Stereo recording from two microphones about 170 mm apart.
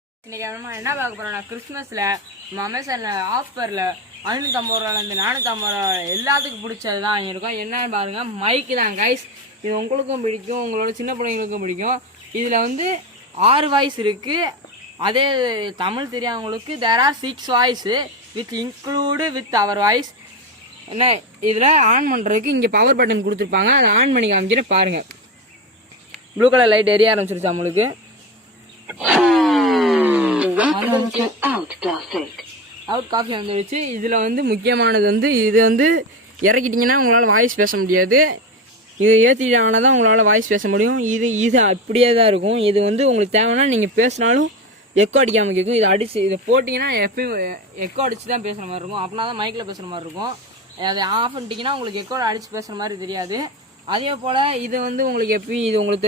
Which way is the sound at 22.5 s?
70° right (ahead or behind).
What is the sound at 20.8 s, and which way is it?
Speech, 35° right (ahead or behind).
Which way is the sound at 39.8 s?
45° right (ahead or behind).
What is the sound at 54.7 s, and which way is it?
Speech, 55° right (ahead or behind).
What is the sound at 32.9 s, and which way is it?
Speech, 25° right (ahead or behind).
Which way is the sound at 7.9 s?
40° right (ahead or behind).